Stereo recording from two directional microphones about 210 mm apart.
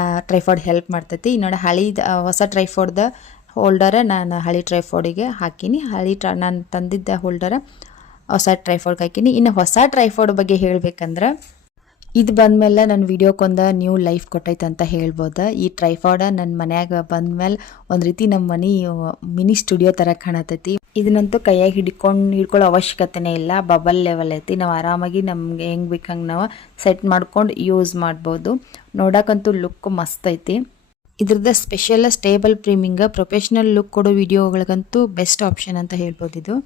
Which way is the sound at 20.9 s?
30° left (ahead or behind).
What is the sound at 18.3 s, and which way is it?
Speech, 45° left (ahead or behind).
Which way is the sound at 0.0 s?
35° left (ahead or behind).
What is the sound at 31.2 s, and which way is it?
A woman's voice, 40° left (ahead or behind).